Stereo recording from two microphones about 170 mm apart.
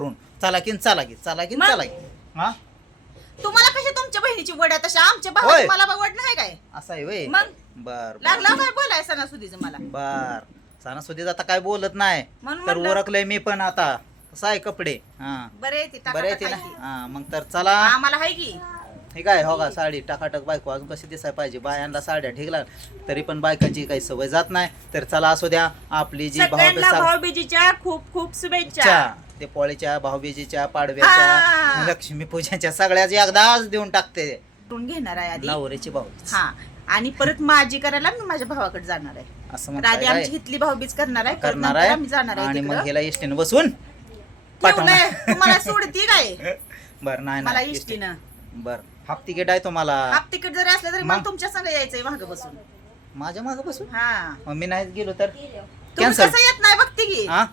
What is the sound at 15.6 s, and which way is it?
A woman's voice, 25° left (ahead or behind).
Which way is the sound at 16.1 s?
Centre (ahead or behind).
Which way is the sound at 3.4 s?
20° left (ahead or behind).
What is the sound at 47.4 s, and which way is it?
Speech, 15° left (ahead or behind).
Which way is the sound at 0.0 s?
Centre (ahead or behind).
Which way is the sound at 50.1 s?
20° left (ahead or behind).